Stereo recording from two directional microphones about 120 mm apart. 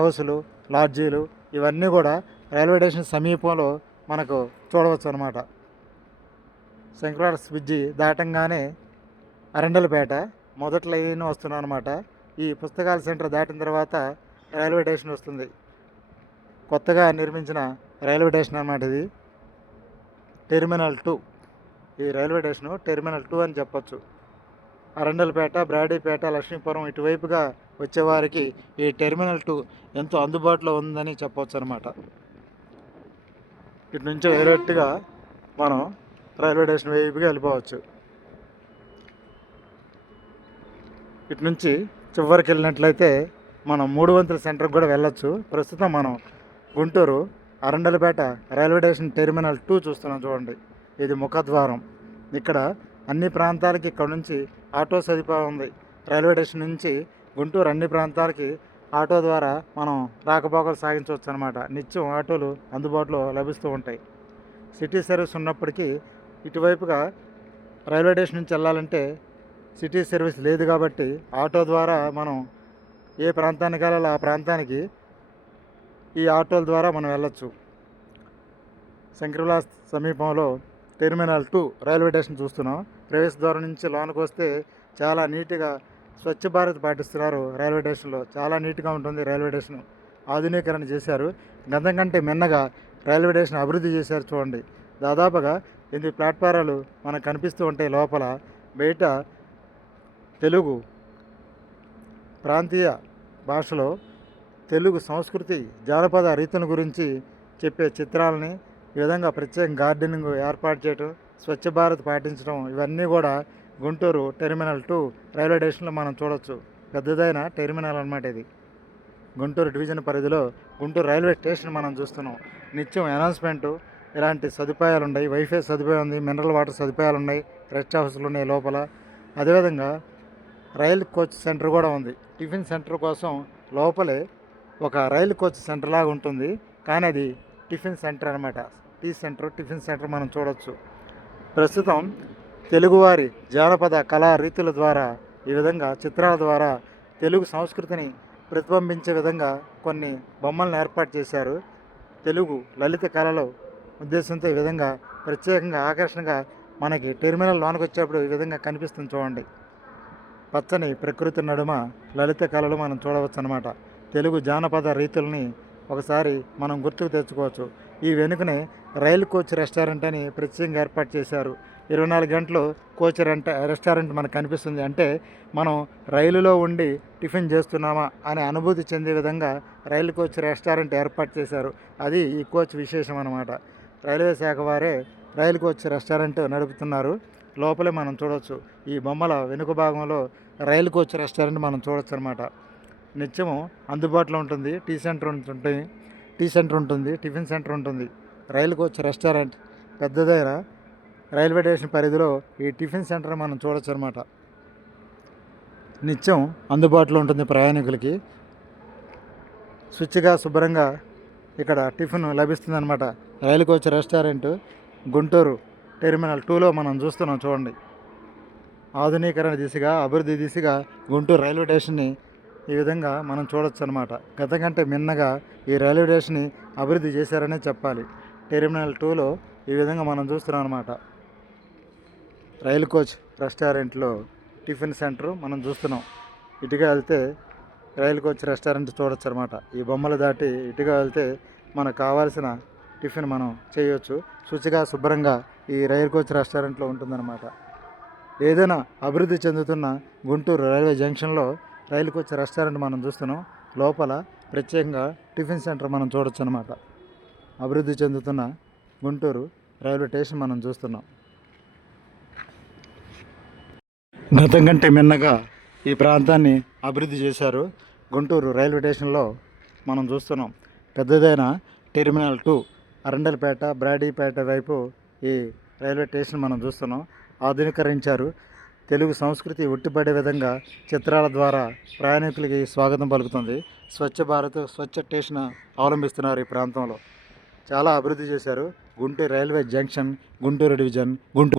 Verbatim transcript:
హౌసులు, లాడ్జీలు ఇవన్నీ కూడా railway station సమీపంలో మనకు చూడవచ్చు అన్నమాట. శంకరాస్ బ్రిడ్జి దాటంగానే అరండలపేట మొదటి లైన్ వస్తున్నాం అనమాట. ఈ పుస్తకాల సెంటర్ దాటిన తర్వాత రైల్వే స్టేషన్ వస్తుంది. కొత్తగా నిర్మించిన రైల్వే స్టేషన్ అన్నమాట ఇది. టెర్మినల్ టూ, ఈ రైల్వే స్టేషను టెర్మినల్ టూ అని చెప్పచ్చు. అరండలపేట, బ్రాడీపేట, లక్ష్మీపురం ఇటువైపుగా వచ్చేవారికి ఈ టెర్మినల్ టూ ఎంతో అందుబాటులో ఉందని చెప్పవచ్చు అనమాట. ఇటు నుంచి డైరెక్ట్గా మనం రైల్వే స్టేషన్ వైపుగా వెళ్ళిపోవచ్చు. ఇటు నుంచి చివరికి వెళ్ళినట్లయితే మనం మూడు వంతుల సెంటర్కి కూడా వెళ్ళొచ్చు. ప్రస్తుతం మనం Guntur Arundelpet railway station terminal two చూస్తున్నాం. చూడండి, ఇది ముఖద్వారం. ఇక్కడ అన్ని ప్రాంతాలకి ఇక్కడ నుంచి ఆటో సదుపాయం ఉంది. రైల్వే స్టేషన్ నుంచి గుంటూరు అన్ని ప్రాంతాలకి ఆటో ద్వారా మనం రాకపోకలు సాగించవచ్చు అనమాట. నిత్యం ఆటోలు అందుబాటులో లభిస్తూ ఉంటాయి. సిటీ సర్వీస్ ఉన్నప్పటికీ ఇటువైపుగా రైల్వే స్టేషన్ నుంచి వెళ్ళాలంటే సిటీ సర్వీస్ లేదు కాబట్టి ఆటో ద్వారా మనం ఏ ప్రాంతానికి వెళ్ళాలో ఆ ప్రాంతానికి ఈ ఆటోల ద్వారా మనం వెళ్ళొచ్చు. శంకరవిలాస్ సమీపంలో టెర్మినల్ టూ రైల్వే స్టేషన్ చూస్తున్నాం. ప్రవేశ ద్వారం నుంచి లోనికి వస్తే చాలా నీట్గా స్వచ్ఛ భారత్ పాటిస్తున్నారు. రైల్వే స్టేషన్లో చాలా నీట్గా ఉంటుంది. రైల్వే స్టేషన్ ఆధునీకరణ చేశారు. గతం కంటే మిన్నగా రైల్వే స్టేషన్ అభివృద్ధి చేశారు. చూడండి, దాదాపుగా ఎనిమిది ప్లాట్ఫారాలు మనకు కనిపిస్తూ ఉంటాయి. లోపల బయట తెలుగు ప్రాంతీయ భాషలో తెలుగు సంస్కృతి, జానపద రీతుల గురించి చెప్పే చిత్రాలని, ఈ విధంగా ప్రత్యేక గార్డెనింగ్ ఏర్పాటు చేయడం, స్వచ్ఛ భారత్ పాటించడం, ఇవన్నీ కూడా గుంటూరు టెర్మినల్ టూ రైల్వే స్టేషన్లో మనం చూడవచ్చు. పెద్దదైన టెర్మినల్ అన్నమాట ఇది. గుంటూరు డివిజన్ పరిధిలో గుంటూరు రైల్వే స్టేషన్ మనం చూస్తున్నాం. నిత్యం అనౌన్స్మెంటు ఇలాంటి సదుపాయాలు ఉన్నాయి. వైఫై సదుపాయం ఉంది, మినరల్ వాటర్ సదుపాయాలు ఉన్నాయి, రెస్ట్ హౌస్లు ఉన్నాయి లోపల. అదేవిధంగా రైల్ కోచ్ సెంటర్ కూడా ఉంది. టిఫిన్ సెంటర్ కోసం లోపలే ఒక రైలు కోచ్ సెంటర్ లాగా ఉంటుంది, కానీ అది టిఫిన్ సెంటర్ అనమాట. టీ సెంటర్, టిఫిన్ సెంటర్ మనం చూడవచ్చు. ప్రస్తుతం తెలుగువారి జానపద కళా రీతుల ద్వారా, ఈ విధంగా చిత్రాల ద్వారా తెలుగు సంస్కృతిని ప్రతిబింబించే విధంగా కొన్ని బొమ్మలను ఏర్పాటు చేశారు. తెలుగు లలిత కళలో ఉద్దేశంతో ఈ విధంగా ప్రత్యేకంగా ఆకర్షణగా మనకి టెర్మినల్ లోనికి వచ్చేప్పుడు ఈ విధంగా కనిపిస్తుంది. చూడండి, పచ్చని ప్రకృతి నడుమ లలిత కళలు మనం చూడవచ్చు అన్నమాట. తెలుగు జానపద రీతుల్ని ఒకసారి మనం గుర్తుకు తెచ్చుకోవచ్చు. ఈ వెనుకనే రైల్ కోచ్ రెస్టారెంట్ అని ప్రత్యేకంగా ఏర్పాటు చేశారు. ఇరవై నాలుగు గంటలు కోచ్ రెంట రెస్టారెంట్ మనకు కనిపిస్తుంది. అంటే మనం రైలులో ఉండి టిఫిన్ చేస్తున్నామా అనే అనుభూతి చెందే విధంగా రైలు కోచ్ రెస్టారెంట్ ఏర్పాటు చేశారు. అది ఈ కోచ్ విశేషం అన్నమాట. రైల్వే శాఖ వారే రైలు కోచ్ రెస్టారెంట్ నడుపుతున్నారు. లోపలే మనం చూడవచ్చు. ఈ బొమ్మల వెనుక భాగంలో రైలు కోచ్ రెస్టారెంట్ మనం చూడవచ్చు అనమాట. నిత్యము అందుబాటులో ఉంటుంది. టీ సెంటర్ ఉంటుంది టీ సెంటర్ ఉంటుంది టిఫిన్ సెంటర్ ఉంటుంది. రైలు కోచ్ రెస్టారెంట్ పెద్దదైన రైల్వే స్టేషన్ పరిధిలో ఈ టిఫిన్ సెంటర్ మనం చూడవచ్చు అనమాట. నిత్యం అందుబాటులో ఉంటుంది ప్రయాణికులకి. శుచిగా శుభ్రంగా ఇక్కడ టిఫిన్ లభిస్తుంది అనమాట. Rail coach restaurant Guntur terminal టూలో మనం చూస్తున్నాం. చూడండి, ఆధునీకరణ దిశగా, అభివృద్ధి దిశగా గుంటూరు రైల్వే స్టేషన్ని ఈ విధంగా మనం చూడవచ్చు అనమాట. గత కంటే మిన్నగా ఈ రైల్వే స్టేషన్ని అభివృద్ధి చేశారనే చెప్పాలి. టెర్మినల్ టూలో ఈ విధంగా మనం చూస్తున్నాం అనమాట. రైలు కోచ్ రెస్టారెంట్లో టిఫిన్ సెంటర్ మనం చూస్తున్నాం. ఇటుగా వెళ్తే రైలు కోచ్ రెస్టారెంట్ చూడవచ్చు అనమాట. ఈ బొమ్మలు దాటి ఇటుగా వెళ్తే మనకు కావాల్సిన టిఫిన్ మనం చేయవచ్చు. శుచిగా శుభ్రంగా ఈ రైలు కోచ్ రెస్టారెంట్లో ఉంటుందన్నమాట. ఏదైనా అభివృద్ధి చెందుతున్న గుంటూరు రైల్వే జంక్షన్లో రైలు కోచ్ రెస్టారెంట్ మనం చూస్తున్నాం. లోపల ప్రత్యేకంగా టిఫిన్ సెంటర్ మనం చూడవచ్చు అనమాట. అభివృద్ధి చెందుతున్న గుంటూరు రైల్వే స్టేషన్ మనం చూస్తున్నాం. గతం కంటే మిన్నగా ఈ ప్రాంతాన్ని అభివృద్ధి చేశారు. గుంటూరు రైల్వే స్టేషన్లో మనం చూస్తున్నాం. పెద్దదైన టెర్మినల్ టూ అరండలపేట, బ్రాడీపేట వైపు ఈ రైల్వే స్టేషన్ మనం చూస్తున్నాం. ఆధునీకరించారు. తెలుగు సంస్కృతి ఉట్టిపడే విధంగా చిత్రాల ద్వారా ప్రయాణికులకి స్వాగతం పలుకుతుంది. స్వచ్ఛ భారత్, స్వచ్ఛ స్టేషన్ అవలంబిస్తున్నారు. ఈ ప్రాంతంలో చాలా అభివృద్ధి చేశారు. Guntur railway junction, Guntur division, Guntur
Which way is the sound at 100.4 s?
10° right (ahead or behind).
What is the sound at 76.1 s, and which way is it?
Speech, 20° right (ahead or behind).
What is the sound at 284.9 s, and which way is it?
Speech, 65° right (ahead or behind).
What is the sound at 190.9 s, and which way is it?
Speech, 55° right (ahead or behind).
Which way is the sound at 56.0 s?
30° right (ahead or behind).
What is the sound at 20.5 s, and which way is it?
A man's voice, 30° right (ahead or behind).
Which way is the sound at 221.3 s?
90° right.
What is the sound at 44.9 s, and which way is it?
A man's voice, 20° right (ahead or behind).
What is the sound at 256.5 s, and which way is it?
A man's voice, 25° right (ahead or behind).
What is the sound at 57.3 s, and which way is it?
A man's voice, 10° right (ahead or behind).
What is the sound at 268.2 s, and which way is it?
Speech, 30° right (ahead or behind).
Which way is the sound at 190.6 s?
35° right (ahead or behind).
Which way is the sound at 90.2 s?
20° right (ahead or behind).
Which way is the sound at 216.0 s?
15° right (ahead or behind).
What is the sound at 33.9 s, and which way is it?
A man's voice, 25° right (ahead or behind).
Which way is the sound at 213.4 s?
65° right (ahead or behind).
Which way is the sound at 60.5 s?
20° right (ahead or behind).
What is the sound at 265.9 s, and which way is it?
A man's voice, 90° right.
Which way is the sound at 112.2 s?
20° right (ahead or behind).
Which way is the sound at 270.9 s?
30° right (ahead or behind).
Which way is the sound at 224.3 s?
15° right (ahead or behind).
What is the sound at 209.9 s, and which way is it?
Speech, 20° right (ahead or behind).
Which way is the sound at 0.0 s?
30° right (ahead or behind).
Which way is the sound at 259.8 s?
40° right (ahead or behind).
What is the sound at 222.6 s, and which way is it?
A man's voice, 20° right (ahead or behind).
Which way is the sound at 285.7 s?
55° right (ahead or behind).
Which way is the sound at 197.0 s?
25° right (ahead or behind).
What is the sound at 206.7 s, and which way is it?
A man's voice, 55° right (ahead or behind).